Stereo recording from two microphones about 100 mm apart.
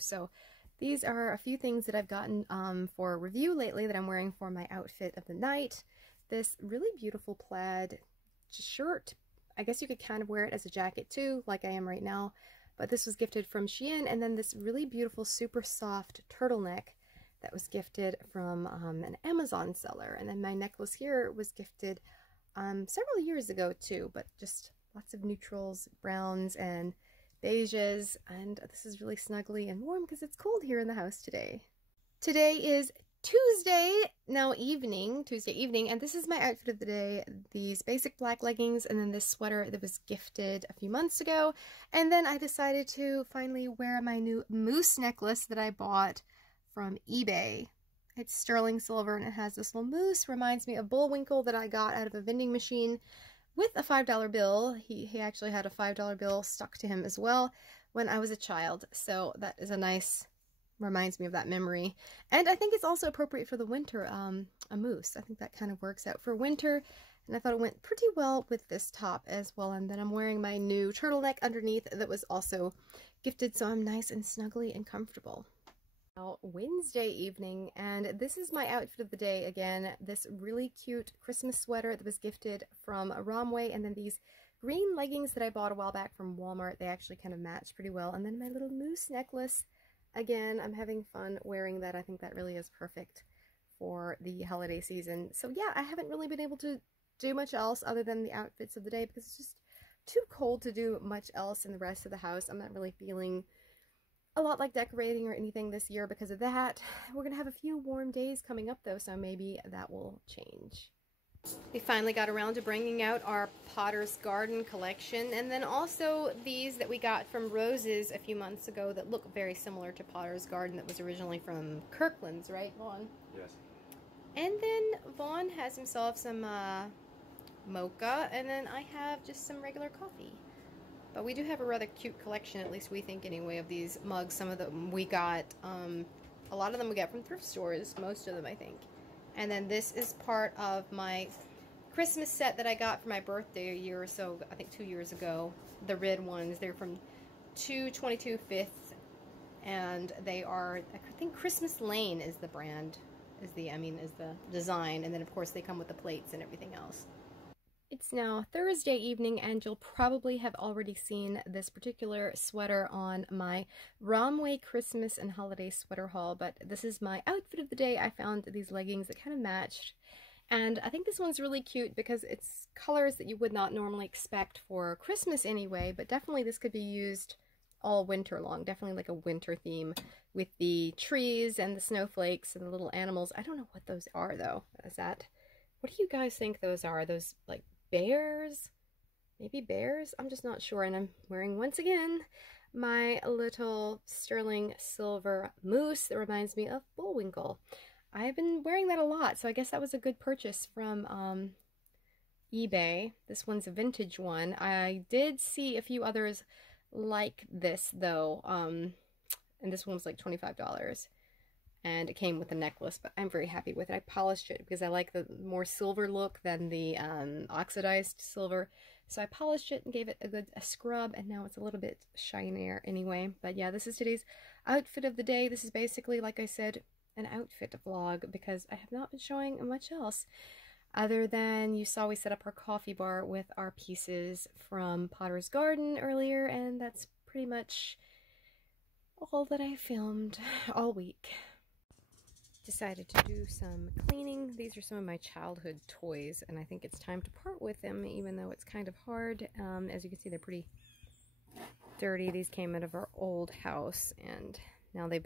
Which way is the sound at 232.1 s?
55° right (ahead or behind).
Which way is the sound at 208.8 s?
65° right (ahead or behind).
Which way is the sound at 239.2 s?
60° right (ahead or behind).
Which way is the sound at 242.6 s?
5° right (ahead or behind).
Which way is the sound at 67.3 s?
35° right (ahead or behind).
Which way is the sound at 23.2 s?
40° right (ahead or behind).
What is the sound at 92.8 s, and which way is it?
Speech, 35° right (ahead or behind).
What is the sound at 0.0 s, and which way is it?
Speech, 60° right (ahead or behind).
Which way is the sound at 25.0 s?
35° right (ahead or behind).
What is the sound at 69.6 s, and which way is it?
Speech, 50° right (ahead or behind).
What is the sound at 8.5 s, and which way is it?
A woman's voice, 45° right (ahead or behind).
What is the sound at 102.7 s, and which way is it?
Speech, 35° right (ahead or behind).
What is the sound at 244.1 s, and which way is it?
Speech, 20° right (ahead or behind).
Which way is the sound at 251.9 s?
20° right (ahead or behind).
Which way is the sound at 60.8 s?
35° right (ahead or behind).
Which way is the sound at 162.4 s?
65° right (ahead or behind).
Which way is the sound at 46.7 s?
35° right (ahead or behind).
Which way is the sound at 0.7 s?
50° right (ahead or behind).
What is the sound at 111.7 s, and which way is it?
A woman's voice, centre (ahead or behind).